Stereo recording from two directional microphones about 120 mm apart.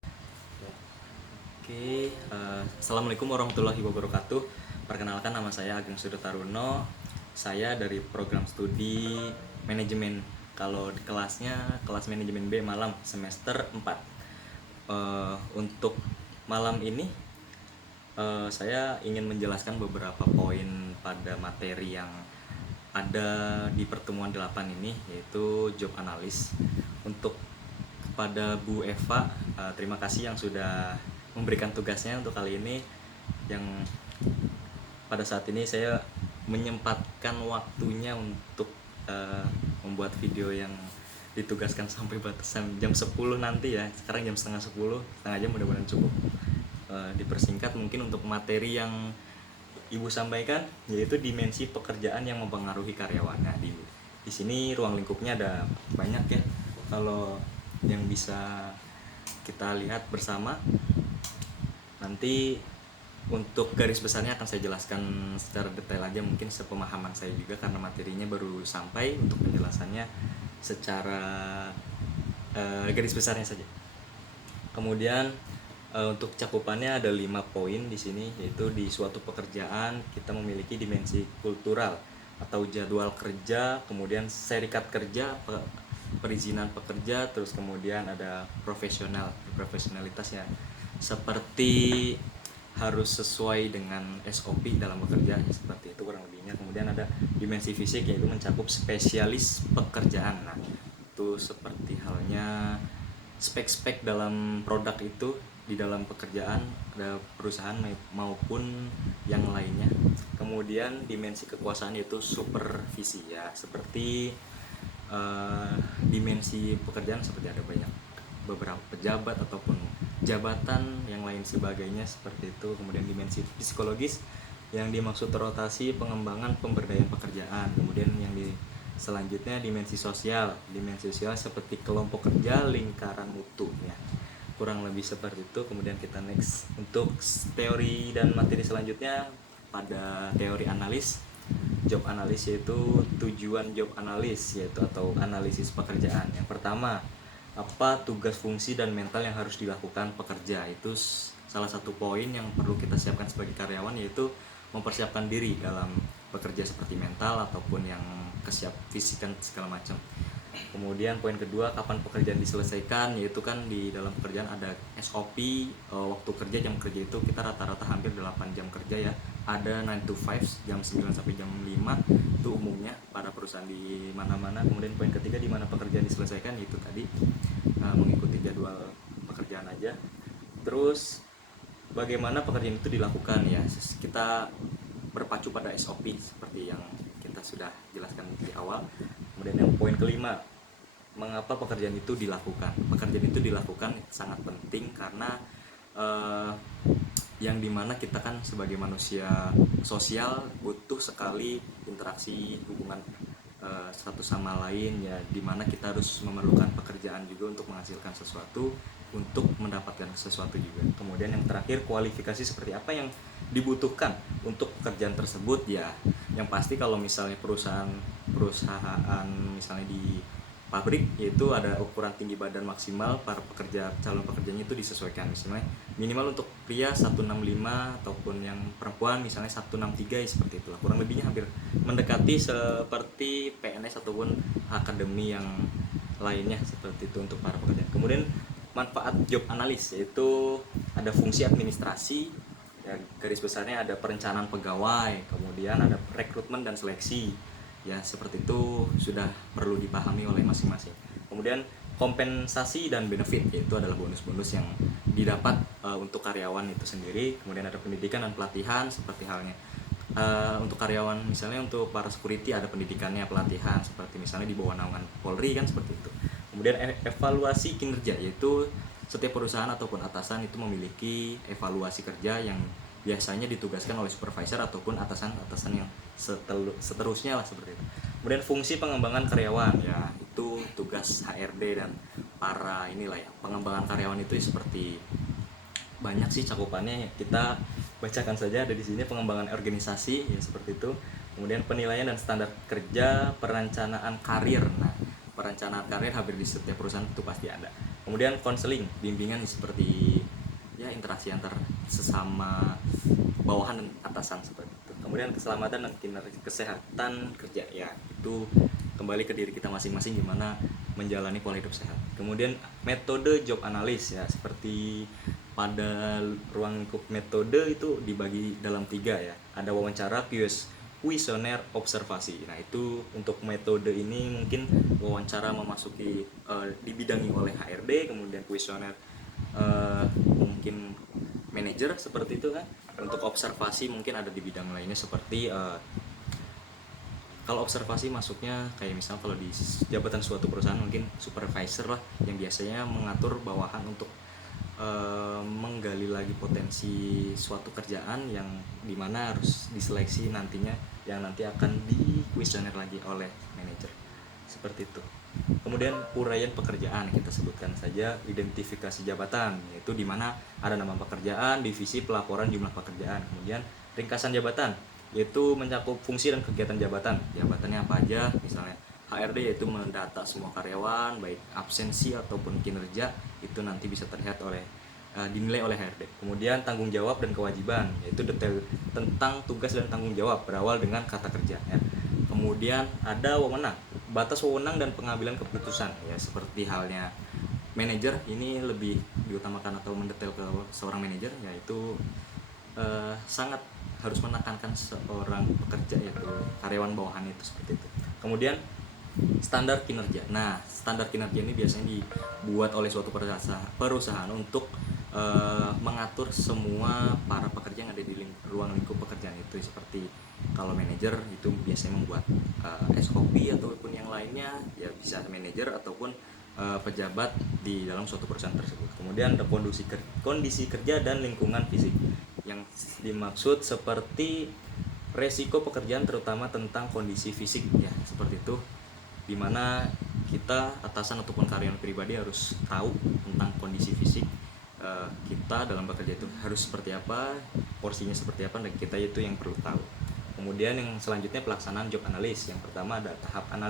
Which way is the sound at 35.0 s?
10° left (ahead or behind).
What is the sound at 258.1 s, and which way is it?
Speech, 15° left (ahead or behind).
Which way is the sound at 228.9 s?
15° left (ahead or behind).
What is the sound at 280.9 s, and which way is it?
Speech, 20° left (ahead or behind).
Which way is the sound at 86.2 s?
20° left (ahead or behind).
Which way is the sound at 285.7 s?
15° left (ahead or behind).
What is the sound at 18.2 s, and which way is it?
Speech, 10° left (ahead or behind).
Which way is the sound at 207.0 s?
20° left (ahead or behind).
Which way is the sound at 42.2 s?
10° left (ahead or behind).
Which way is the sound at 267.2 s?
10° left (ahead or behind).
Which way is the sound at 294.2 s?
20° left (ahead or behind).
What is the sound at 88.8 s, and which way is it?
Speech, 20° left (ahead or behind).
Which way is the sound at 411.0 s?
20° left (ahead or behind).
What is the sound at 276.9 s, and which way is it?
Speech, 15° left (ahead or behind).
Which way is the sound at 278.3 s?
5° left (ahead or behind).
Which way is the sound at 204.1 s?
20° left (ahead or behind).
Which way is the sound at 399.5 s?
15° left (ahead or behind).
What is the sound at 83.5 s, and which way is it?
Speech, 5° left (ahead or behind).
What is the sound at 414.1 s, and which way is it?
Speech, 20° left (ahead or behind).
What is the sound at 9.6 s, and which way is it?
Speech, 10° left (ahead or behind).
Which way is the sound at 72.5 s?
15° left (ahead or behind).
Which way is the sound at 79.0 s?
Centre (ahead or behind).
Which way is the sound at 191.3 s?
Centre (ahead or behind).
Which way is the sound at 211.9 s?
5° left (ahead or behind).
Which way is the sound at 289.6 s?
20° left (ahead or behind).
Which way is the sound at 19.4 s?
20° left (ahead or behind).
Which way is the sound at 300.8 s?
20° left (ahead or behind).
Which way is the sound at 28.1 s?
10° left (ahead or behind).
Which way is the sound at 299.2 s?
20° left (ahead or behind).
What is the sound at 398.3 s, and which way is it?
Speech, centre (ahead or behind).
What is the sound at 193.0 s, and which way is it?
Speech, 20° left (ahead or behind).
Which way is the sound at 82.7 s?
20° left (ahead or behind).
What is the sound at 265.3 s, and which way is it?
A man's voice, 20° left (ahead or behind).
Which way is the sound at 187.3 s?
20° left (ahead or behind).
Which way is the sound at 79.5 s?
15° left (ahead or behind).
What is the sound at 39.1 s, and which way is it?
Speech, 10° left (ahead or behind).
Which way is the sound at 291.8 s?
10° left (ahead or behind).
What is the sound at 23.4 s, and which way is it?
Speech, 10° left (ahead or behind).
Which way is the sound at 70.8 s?
10° left (ahead or behind).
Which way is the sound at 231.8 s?
10° left (ahead or behind).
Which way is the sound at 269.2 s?
15° left (ahead or behind).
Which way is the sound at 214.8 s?
15° left (ahead or behind).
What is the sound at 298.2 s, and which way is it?
Speech, 5° left (ahead or behind).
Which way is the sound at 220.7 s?
15° left (ahead or behind).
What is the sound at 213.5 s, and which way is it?
Speech, 20° left (ahead or behind).